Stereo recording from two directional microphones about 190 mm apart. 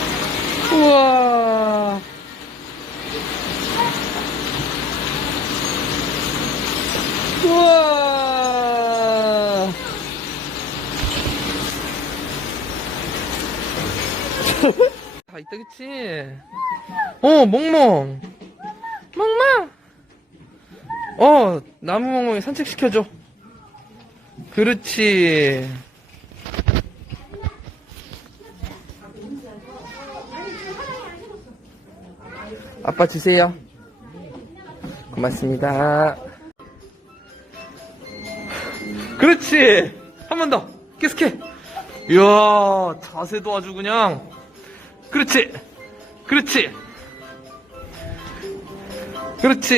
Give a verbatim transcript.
우와. 우와. 다 있다, 그치? 어, 멍멍. 멍멍. 어, 나무 멍멍이 산책시켜줘. 그렇지. 아빠 주세요. 고맙습니다. 그렇지. 한 번 더. 계속해. 이야, 자세도 아주 그냥. 그렇지. 그렇지. 그렇지.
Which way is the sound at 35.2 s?
15° left (ahead or behind).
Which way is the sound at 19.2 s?
5° left (ahead or behind).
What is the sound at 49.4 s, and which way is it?
Speech, 5° left (ahead or behind).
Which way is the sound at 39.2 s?
5° left (ahead or behind).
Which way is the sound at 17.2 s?
5° left (ahead or behind).